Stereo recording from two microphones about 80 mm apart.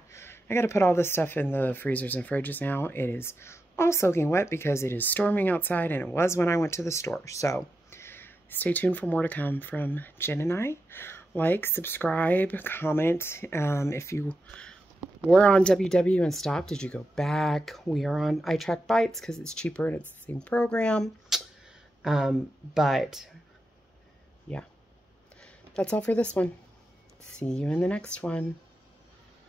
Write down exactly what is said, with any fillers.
I got to put all this stuff in the freezers and fridges now. It is all soaking wet because it is storming outside, and it was when I went to the store. So stay tuned for more to come from Jen and I. Like, subscribe, comment. Um, if you were on W W and stopped, did you go back? We are on iTrack Bytes because it's cheaper and it's the same program. Um, but yeah, that's all for this one. See you in the next one.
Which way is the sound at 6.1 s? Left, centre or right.
Left.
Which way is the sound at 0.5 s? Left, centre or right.
Left.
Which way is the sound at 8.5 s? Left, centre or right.
Left.